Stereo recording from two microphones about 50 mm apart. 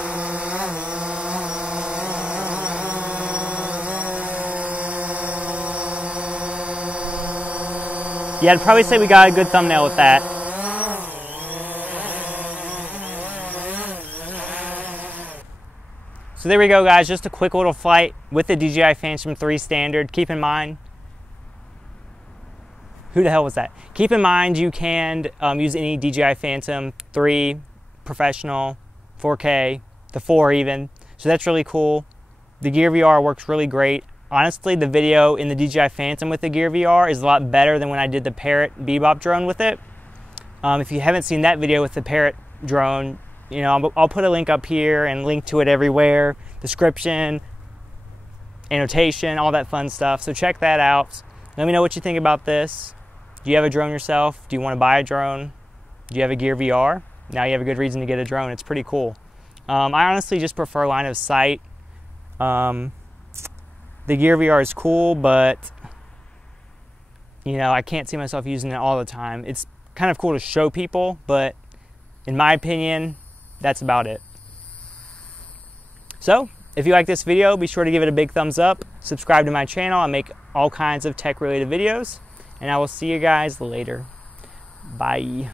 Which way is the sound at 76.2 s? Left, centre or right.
Right.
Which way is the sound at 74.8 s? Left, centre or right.
Left.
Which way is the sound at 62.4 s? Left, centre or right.
Right.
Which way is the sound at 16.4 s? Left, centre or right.
Centre.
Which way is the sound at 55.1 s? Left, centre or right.
Centre.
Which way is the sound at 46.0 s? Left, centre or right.
Right.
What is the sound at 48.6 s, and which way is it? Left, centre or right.
Speech, centre.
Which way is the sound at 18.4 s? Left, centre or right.
Right.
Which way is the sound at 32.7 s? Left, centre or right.
Centre.